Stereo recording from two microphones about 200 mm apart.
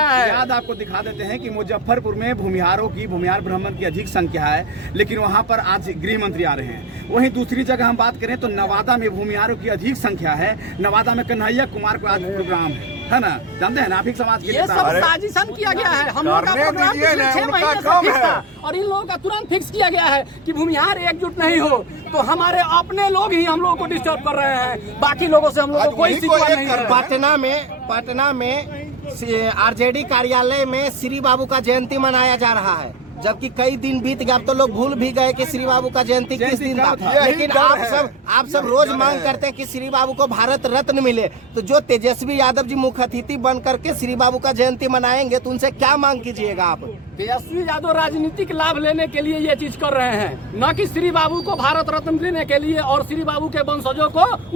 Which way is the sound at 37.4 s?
35° right (ahead or behind).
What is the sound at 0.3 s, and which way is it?
Speech, 60° right (ahead or behind).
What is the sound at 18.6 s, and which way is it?
A man's voice, 20° left (ahead or behind).